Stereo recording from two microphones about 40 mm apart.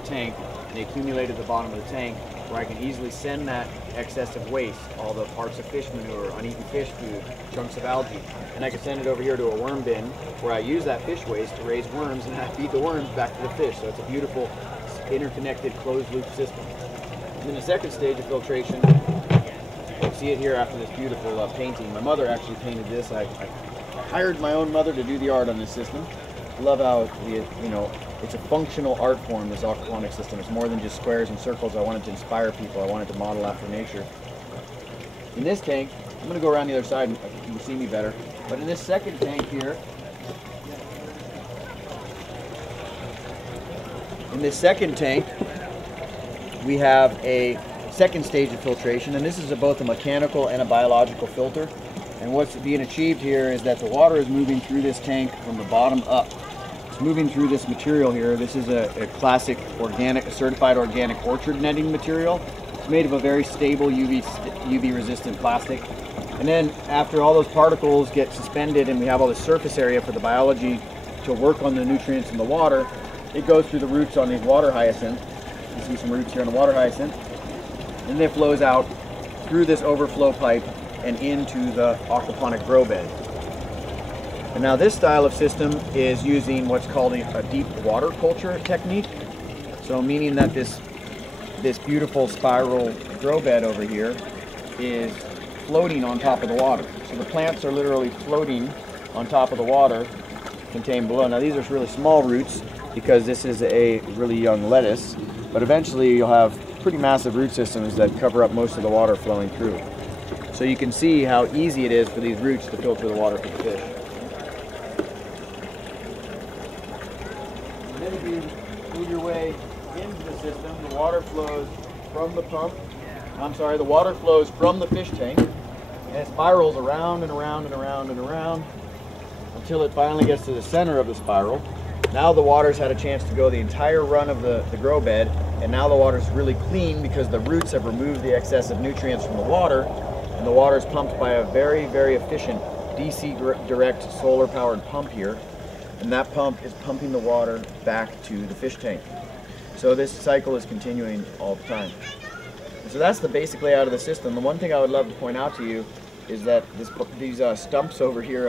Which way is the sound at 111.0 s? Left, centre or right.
Left.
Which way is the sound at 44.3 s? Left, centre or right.
Centre.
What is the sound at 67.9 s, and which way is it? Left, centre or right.
Speech, centre.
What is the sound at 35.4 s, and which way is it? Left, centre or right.
Speech, centre.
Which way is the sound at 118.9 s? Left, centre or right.
Centre.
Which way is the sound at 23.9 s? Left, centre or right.
Centre.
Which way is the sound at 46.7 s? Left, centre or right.
Centre.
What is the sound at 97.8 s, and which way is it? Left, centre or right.
Speech, left.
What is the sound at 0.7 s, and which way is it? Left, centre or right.
Speech, centre.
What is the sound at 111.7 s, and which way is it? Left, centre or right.
Speech, centre.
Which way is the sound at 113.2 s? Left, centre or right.
Centre.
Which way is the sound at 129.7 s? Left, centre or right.
Centre.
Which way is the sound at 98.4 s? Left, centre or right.
Centre.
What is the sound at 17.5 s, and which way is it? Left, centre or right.
Speech, centre.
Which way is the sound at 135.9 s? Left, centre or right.
Centre.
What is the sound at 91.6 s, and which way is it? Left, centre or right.
Speech, centre.